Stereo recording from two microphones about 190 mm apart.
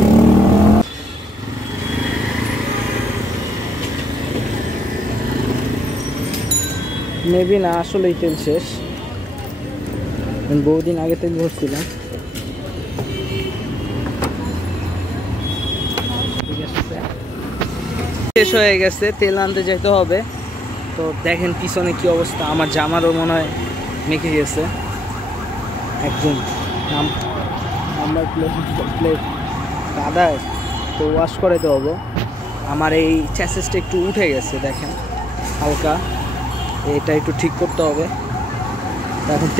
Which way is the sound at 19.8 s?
30° left (ahead or behind).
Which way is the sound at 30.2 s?
Centre (ahead or behind).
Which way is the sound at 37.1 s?
Centre (ahead or behind).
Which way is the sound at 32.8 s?
10° left (ahead or behind).